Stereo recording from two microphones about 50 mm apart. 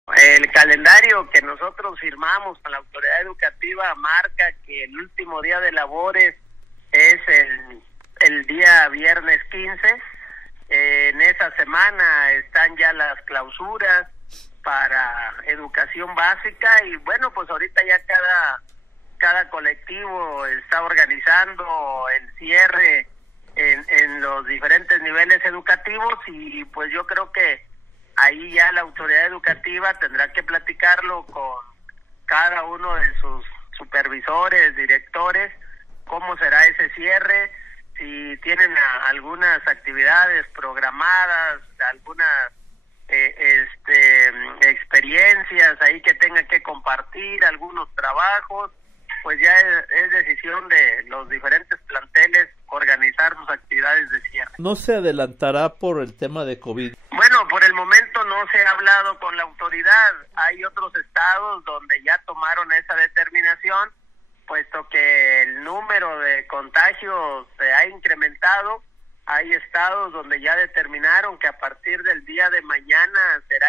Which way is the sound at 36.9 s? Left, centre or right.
Left.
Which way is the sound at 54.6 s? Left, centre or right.
Right.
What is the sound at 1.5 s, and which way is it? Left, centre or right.
A man's voice, left.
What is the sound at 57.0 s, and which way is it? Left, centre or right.
A man's voice, left.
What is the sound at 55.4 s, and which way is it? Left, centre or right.
Speech, right.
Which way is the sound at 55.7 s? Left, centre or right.
Centre.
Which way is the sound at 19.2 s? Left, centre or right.
Left.